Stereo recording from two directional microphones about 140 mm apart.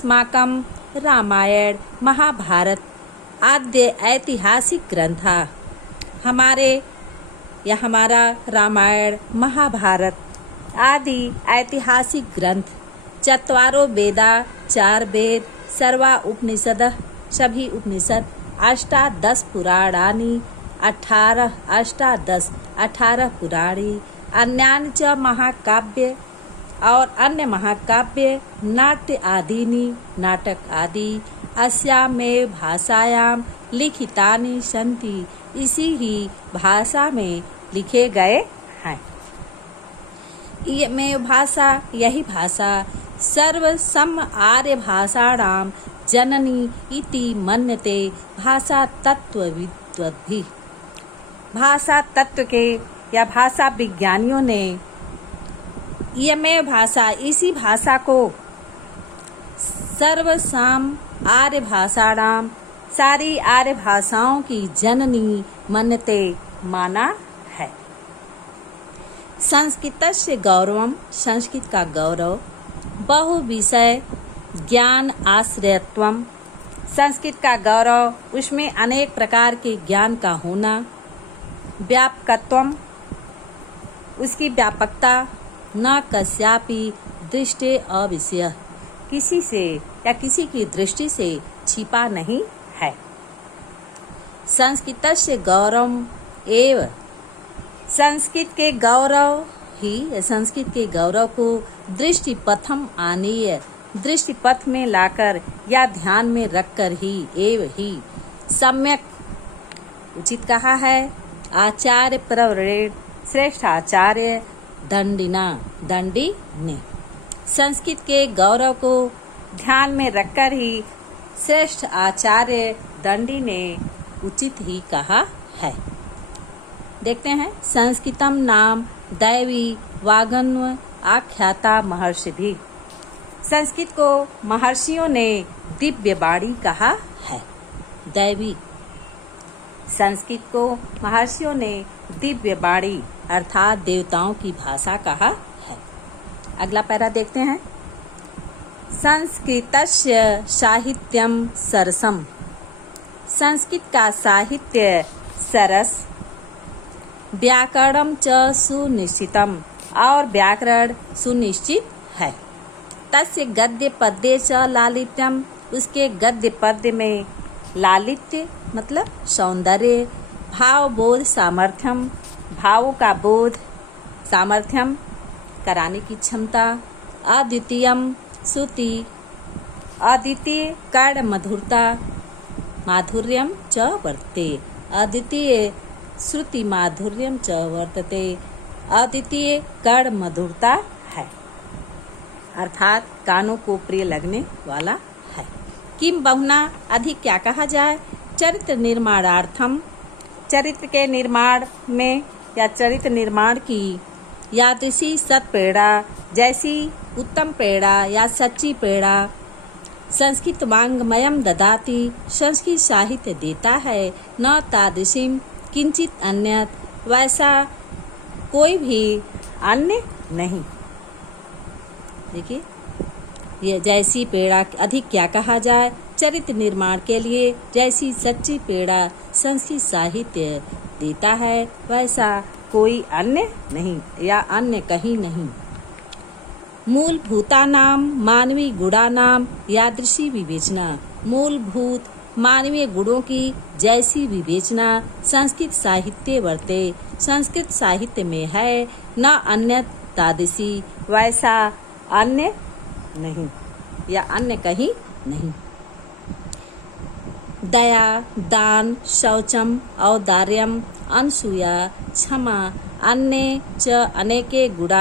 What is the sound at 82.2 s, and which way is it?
A woman's voice, 15° right (ahead or behind).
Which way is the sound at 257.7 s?
45° right (ahead or behind).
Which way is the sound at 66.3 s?
10° right (ahead or behind).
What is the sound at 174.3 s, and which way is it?
A woman's voice, 35° right (ahead or behind).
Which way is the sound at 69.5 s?
40° right (ahead or behind).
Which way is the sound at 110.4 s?
30° right (ahead or behind).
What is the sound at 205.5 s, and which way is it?
Speech, 15° right (ahead or behind).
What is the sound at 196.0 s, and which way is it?
Speech, 35° right (ahead or behind).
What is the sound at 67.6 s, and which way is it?
Bee, 10° right (ahead or behind).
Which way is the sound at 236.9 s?
60° right (ahead or behind).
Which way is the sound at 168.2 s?
25° right (ahead or behind).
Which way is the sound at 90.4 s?
30° right (ahead or behind).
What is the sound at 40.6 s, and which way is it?
A woman's voice, 40° right (ahead or behind).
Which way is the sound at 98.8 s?
30° right (ahead or behind).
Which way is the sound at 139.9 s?
15° right (ahead or behind).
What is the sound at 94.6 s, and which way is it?
A woman's voice, 35° right (ahead or behind).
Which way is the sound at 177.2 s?
40° right (ahead or behind).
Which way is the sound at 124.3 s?
25° right (ahead or behind).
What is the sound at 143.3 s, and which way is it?
A woman's voice, 30° right (ahead or behind).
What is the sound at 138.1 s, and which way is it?
Speech, 45° right (ahead or behind).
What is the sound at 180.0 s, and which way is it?
A woman's voice, 15° right (ahead or behind).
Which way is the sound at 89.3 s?
10° right (ahead or behind).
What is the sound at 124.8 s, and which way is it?
A woman's voice, 40° right (ahead or behind).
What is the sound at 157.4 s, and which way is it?
A woman's voice, 35° right (ahead or behind).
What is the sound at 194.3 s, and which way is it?
Speech, 25° right (ahead or behind).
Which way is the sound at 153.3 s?
30° right (ahead or behind).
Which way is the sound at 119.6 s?
15° right (ahead or behind).